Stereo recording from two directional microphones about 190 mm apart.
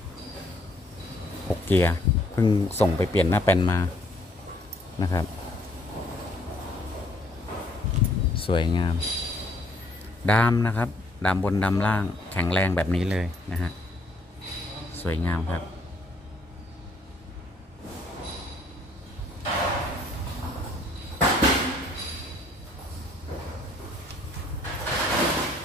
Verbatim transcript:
หกเกียร์เพิ่งส่งไปเปลี่ยนหน้าแป้นมานะครับสวยงามดำนะครับดำบนดำล่างแข็งแรงแบบนี้เลยนะฮะสวยงามครับ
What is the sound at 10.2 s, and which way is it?
A man's voice, 5° left (ahead or behind).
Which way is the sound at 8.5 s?
25° left (ahead or behind).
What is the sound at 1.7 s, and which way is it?
A man's voice, 15° left (ahead or behind).